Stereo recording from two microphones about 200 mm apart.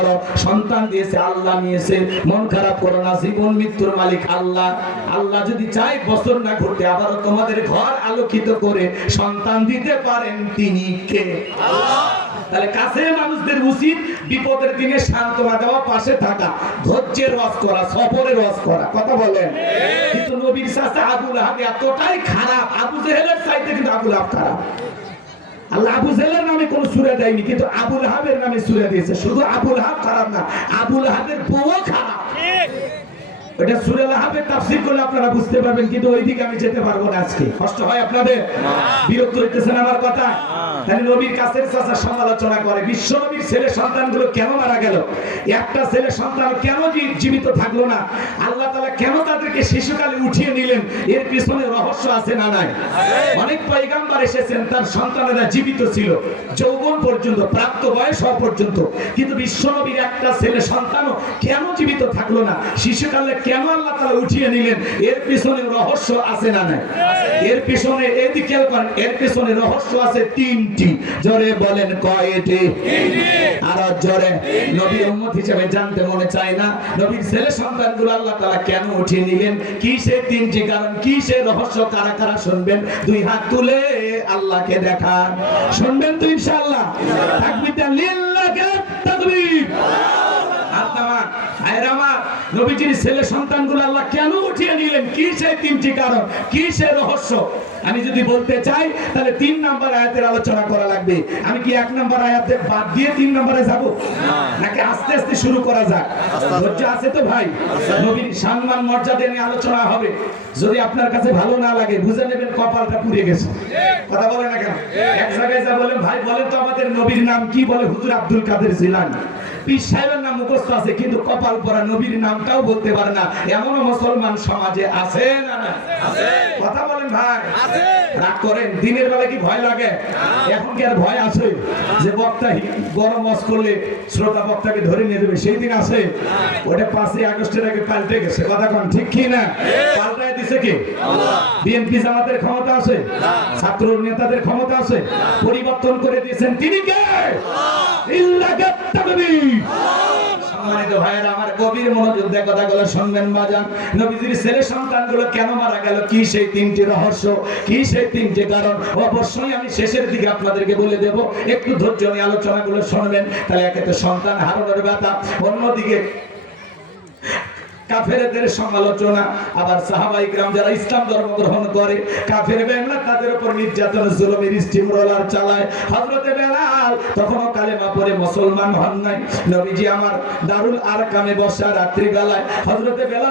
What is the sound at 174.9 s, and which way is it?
A man's voice, 50° left (ahead or behind).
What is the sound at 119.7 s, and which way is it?
A man's voice, 50° left (ahead or behind).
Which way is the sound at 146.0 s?
50° left (ahead or behind).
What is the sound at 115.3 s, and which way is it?
A man's voice, 50° left (ahead or behind).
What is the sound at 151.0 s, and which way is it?
A man's voice, 50° left (ahead or behind).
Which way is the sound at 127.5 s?
55° right (ahead or behind).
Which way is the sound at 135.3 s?
50° left (ahead or behind).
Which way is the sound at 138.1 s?
50° left (ahead or behind).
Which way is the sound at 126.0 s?
60° right (ahead or behind).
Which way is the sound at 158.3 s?
50° left (ahead or behind).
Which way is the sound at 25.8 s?
50° left (ahead or behind).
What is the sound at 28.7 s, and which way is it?
A man's voice, 50° left (ahead or behind).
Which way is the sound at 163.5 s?
50° left (ahead or behind).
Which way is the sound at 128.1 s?
50° left (ahead or behind).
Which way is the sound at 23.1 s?
50° left (ahead or behind).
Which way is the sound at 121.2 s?
50° left (ahead or behind).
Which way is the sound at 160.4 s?
50° left (ahead or behind).